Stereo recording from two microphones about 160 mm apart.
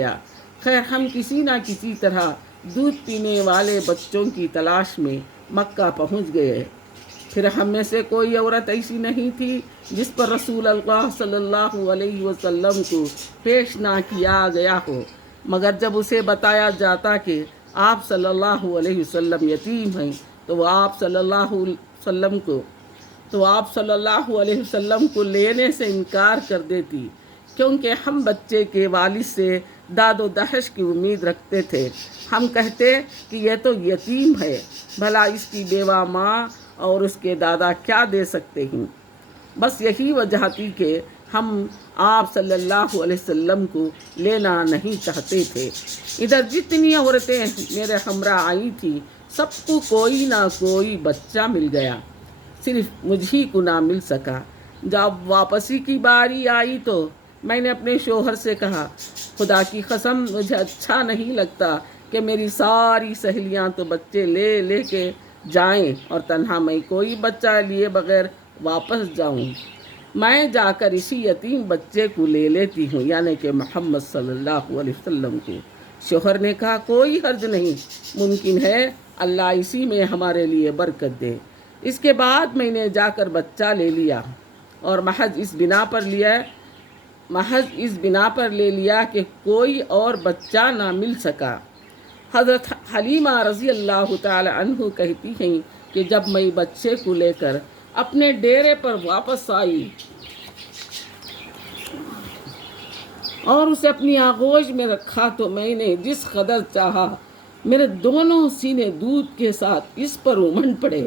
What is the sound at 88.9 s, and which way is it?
A woman's voice, 20° left (ahead or behind).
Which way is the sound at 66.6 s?
20° left (ahead or behind).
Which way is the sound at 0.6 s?
20° left (ahead or behind).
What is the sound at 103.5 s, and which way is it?
A woman's voice, 25° left (ahead or behind).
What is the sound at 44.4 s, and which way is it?
Speech, 15° left (ahead or behind).